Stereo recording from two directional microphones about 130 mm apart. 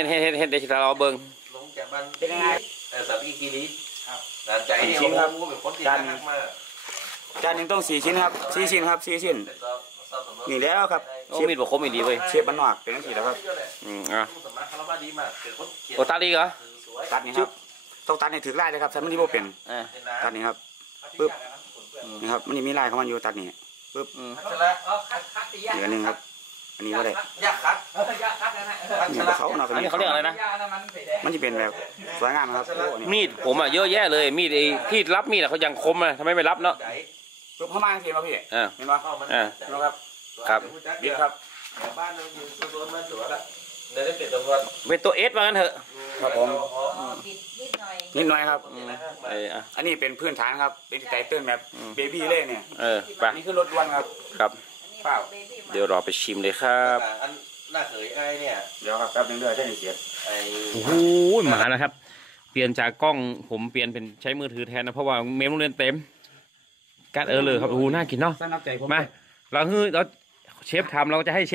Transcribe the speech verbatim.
เห็นเห็นเห็นเดี๋ยวเราเบิ้งลงจากบ้านเป็นยังไงสามีกี่นี้ด้านใจเนี่ยผมเป็นคนที่รักมากจานหนึ่งต้องสี่ชิ้นครับสี่ชิ้นครับสี่ชิ้นนี่แล้วครับโอ้มีดบอกคมมีดีเว้ยเชฟบ้านนอกเป็นทั้งสี่แล้วครับอืมอ่ะโอ้ตัดดีเหรอตัดนี่ครับต้องตัดให้ถึงลายเลยครับใช้มันที่โบเป็นตัดนี่ครับปึ๊บนี่ครับมันมีลายของมันอยู่ตัดนี่ปึ๊บเดี๋ยวนึงครับอันนี้ก็ได้ยากคัดนี่เขาเนาะอันนี้เขาเรียกอะไรนะมันจะเป็นแบบสวยงามครับมีดผมอ่ะเยอะแยะเลยมีดไอ้ที่รับมีดเขายังคมอ่ะทำไมไม่รับเนาะปึ๊บเข้ามาทีเราพี่เห็นป่ะอ่าครับครับดีครับบ้านเราอยู่โซนบ้านสวนละเดี๋ยวได้เป็นตำรวจเป็นตัวเอสมากันเถอะครับผมนิดหน่อยครับอันนี้เป็นพื้นฐานครับเป็นไตเติ้ลแบบเบบี้เล่เนี่ยเออไปนี่คือรถด่วนครับครับเดี๋ยวรอไปชิมเลยครับอันหน้าเขยไอ้เนี่ยเดี๋ยวครับแป๊บนึงด้วยใช่ไหมเสียโอ้โหมาแล้วครับเปลี่ยนจากกล้องผมเปลี่ยนเป็นใช้มือถือแทนนะเพราะว่าเมมโรงเรียนเต็มการเออเลยครับโอ้โหน่ากินเนาะมาเราคือเราเชฟทำเราจะให้เชฟ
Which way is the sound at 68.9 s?
10° left (ahead or behind).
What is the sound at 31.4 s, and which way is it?
Speech, 90° right.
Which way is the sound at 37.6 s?
35° right (ahead or behind).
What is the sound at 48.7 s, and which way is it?
Speech, 15° right (ahead or behind).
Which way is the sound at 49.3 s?
Centre (ahead or behind).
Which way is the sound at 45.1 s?
Centre (ahead or behind).